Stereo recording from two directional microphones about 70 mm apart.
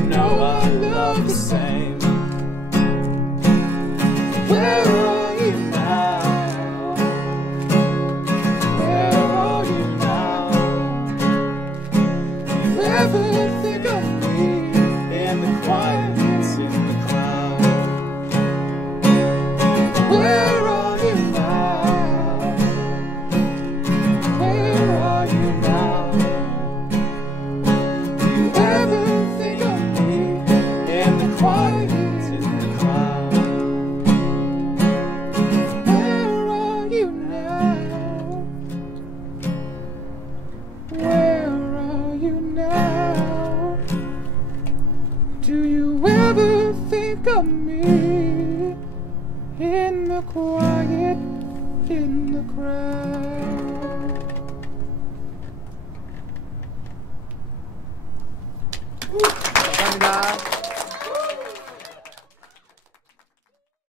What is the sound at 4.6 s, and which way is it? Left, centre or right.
Music, centre.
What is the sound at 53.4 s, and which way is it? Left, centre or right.
Music, right.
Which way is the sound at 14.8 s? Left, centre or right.
Left.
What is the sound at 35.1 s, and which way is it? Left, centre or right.
Music, right.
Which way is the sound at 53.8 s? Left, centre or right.
Left.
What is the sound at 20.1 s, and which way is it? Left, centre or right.
Music, centre.